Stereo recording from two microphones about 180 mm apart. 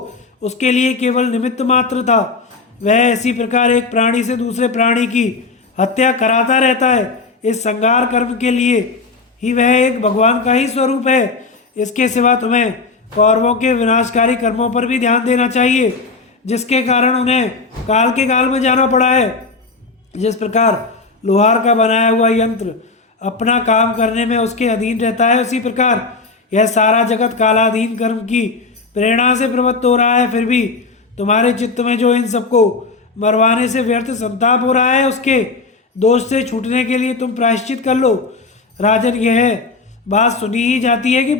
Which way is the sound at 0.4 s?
40° left (ahead or behind).